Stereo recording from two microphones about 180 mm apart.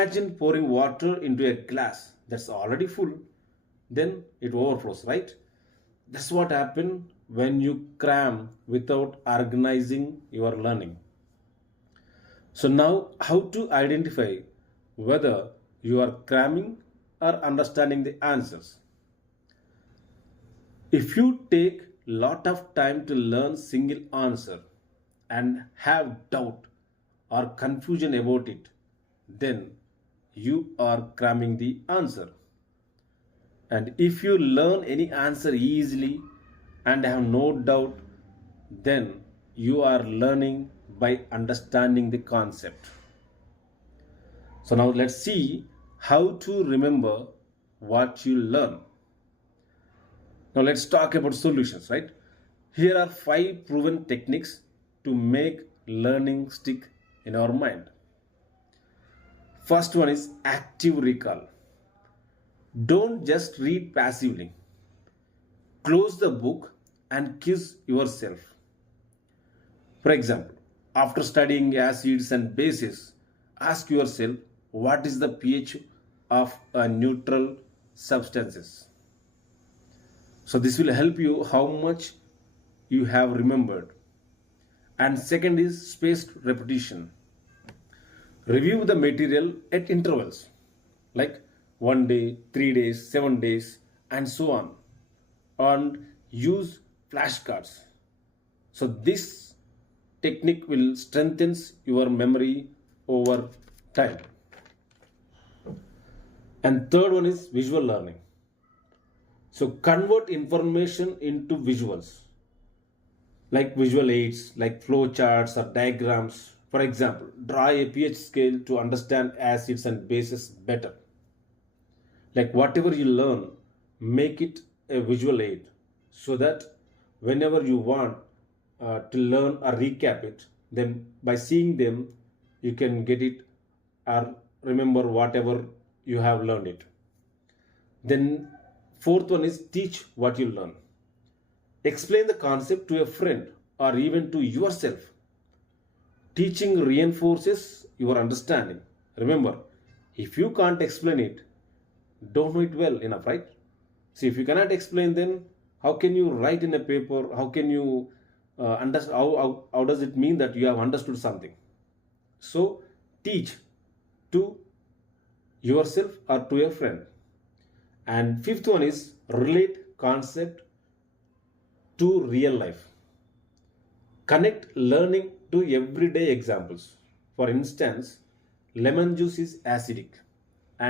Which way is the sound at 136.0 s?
40° left (ahead or behind).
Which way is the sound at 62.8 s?
50° left (ahead or behind).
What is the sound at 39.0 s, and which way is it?
A man's voice, 45° left (ahead or behind).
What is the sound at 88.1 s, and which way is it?
A man's voice, 60° left (ahead or behind).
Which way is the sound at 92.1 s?
45° left (ahead or behind).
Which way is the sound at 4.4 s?
50° left (ahead or behind).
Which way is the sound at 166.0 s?
45° left (ahead or behind).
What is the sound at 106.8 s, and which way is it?
Speech, 40° left (ahead or behind).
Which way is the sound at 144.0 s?
45° left (ahead or behind).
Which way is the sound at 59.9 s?
55° left (ahead or behind).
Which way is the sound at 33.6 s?
55° left (ahead or behind).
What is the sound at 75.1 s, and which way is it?
Speech, 50° left (ahead or behind).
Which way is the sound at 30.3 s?
50° left (ahead or behind).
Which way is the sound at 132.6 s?
45° left (ahead or behind).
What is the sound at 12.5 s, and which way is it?
Speech, 50° left (ahead or behind).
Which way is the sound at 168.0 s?
45° left (ahead or behind).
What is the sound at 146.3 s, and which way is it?
Speech, 50° left (ahead or behind).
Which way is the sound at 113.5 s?
40° left (ahead or behind).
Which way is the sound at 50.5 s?
55° left (ahead or behind).